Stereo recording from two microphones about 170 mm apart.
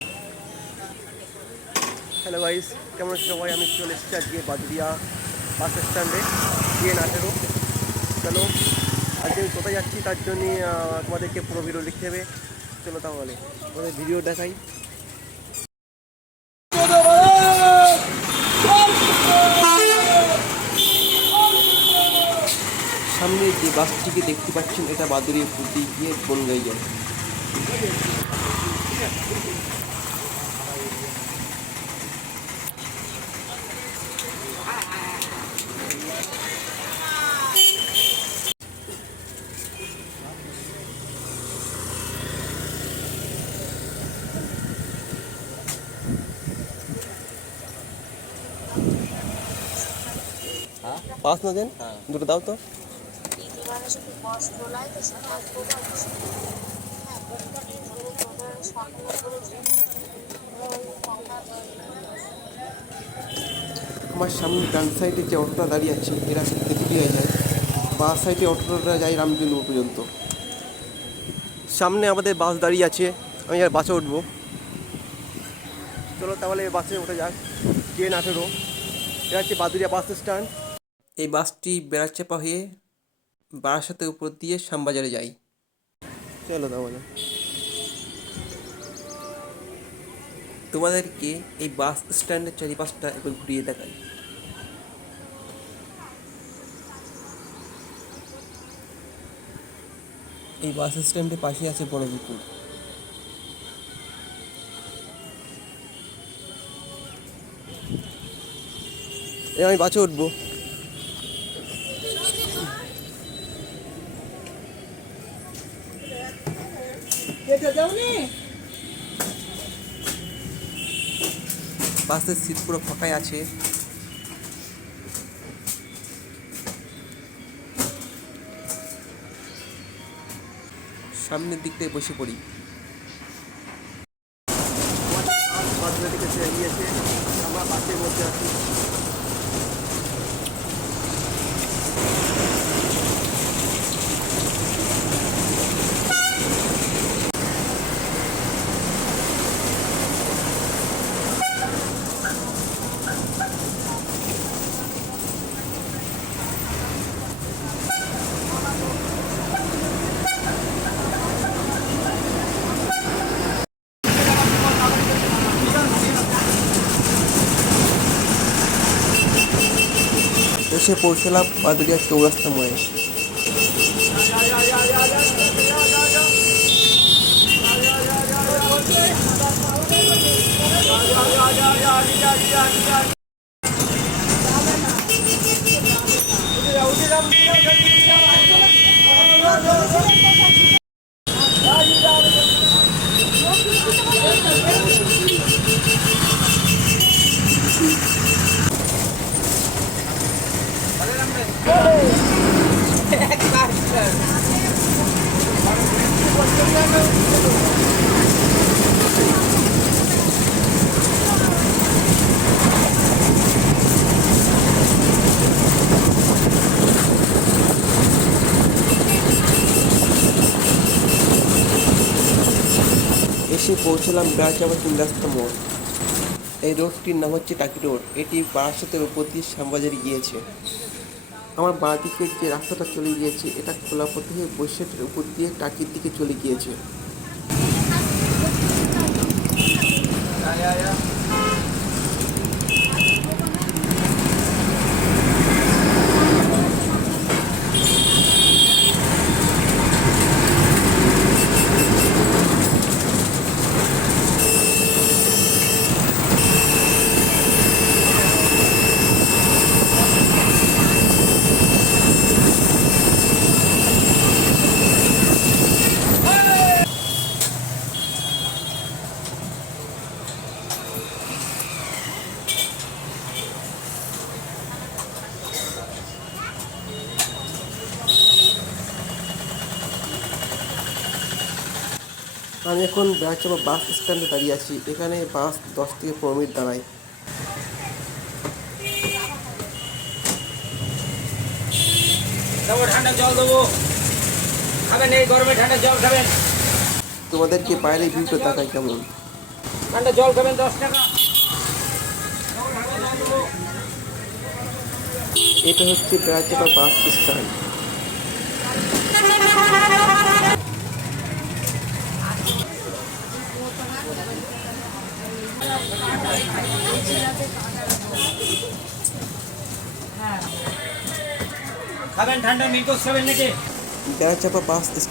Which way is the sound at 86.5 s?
35° right (ahead or behind).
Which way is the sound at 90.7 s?
25° left (ahead or behind).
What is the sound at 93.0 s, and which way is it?
Speech, 25° left (ahead or behind).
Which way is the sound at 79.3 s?
Centre (ahead or behind).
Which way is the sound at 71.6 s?
10° left (ahead or behind).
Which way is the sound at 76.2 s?
Centre (ahead or behind).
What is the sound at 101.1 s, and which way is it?
Speech, 30° left (ahead or behind).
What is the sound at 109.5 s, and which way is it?
Speech, 25° left (ahead or behind).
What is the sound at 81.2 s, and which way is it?
Speech, 30° left (ahead or behind).